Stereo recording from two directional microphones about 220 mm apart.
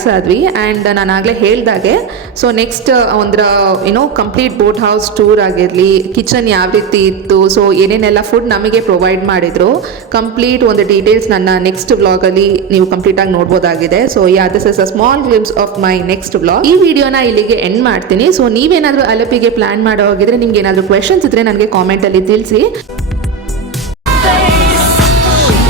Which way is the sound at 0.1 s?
50° right (ahead or behind).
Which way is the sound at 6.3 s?
50° right (ahead or behind).